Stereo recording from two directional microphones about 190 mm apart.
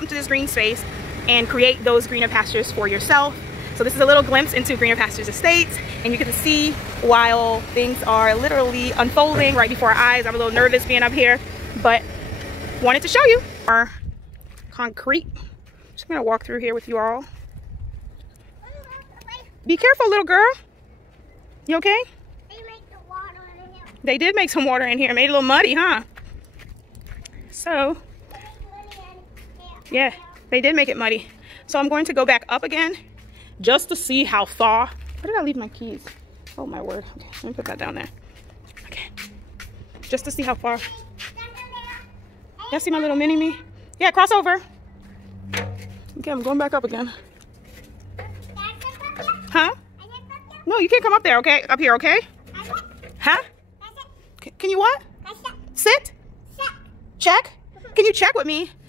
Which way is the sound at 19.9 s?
10° right (ahead or behind).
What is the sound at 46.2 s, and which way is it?
Speech, 20° right (ahead or behind).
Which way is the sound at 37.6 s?
10° right (ahead or behind).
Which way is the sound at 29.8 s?
10° right (ahead or behind).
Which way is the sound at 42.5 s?
Centre (ahead or behind).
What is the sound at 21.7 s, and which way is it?
Speech, 10° right (ahead or behind).